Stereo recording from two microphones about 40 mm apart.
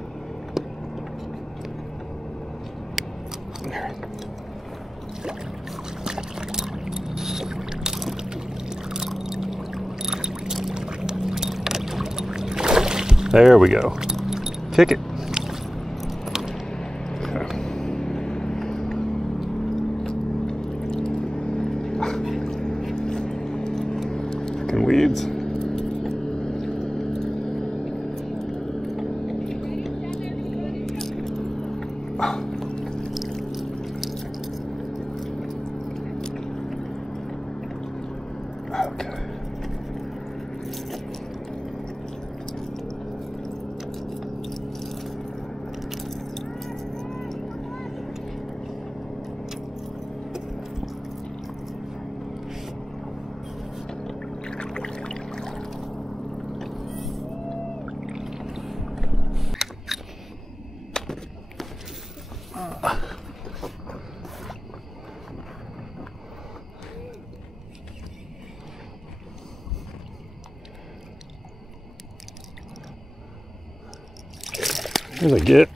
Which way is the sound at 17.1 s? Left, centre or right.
Centre.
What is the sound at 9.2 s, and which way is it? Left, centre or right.
Pour, centre.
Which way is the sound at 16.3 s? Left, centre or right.
Centre.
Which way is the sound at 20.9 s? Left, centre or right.
Centre.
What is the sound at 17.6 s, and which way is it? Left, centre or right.
Vehicle, centre.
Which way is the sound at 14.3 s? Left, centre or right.
Centre.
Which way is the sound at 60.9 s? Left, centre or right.
Centre.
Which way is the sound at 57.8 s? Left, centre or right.
Centre.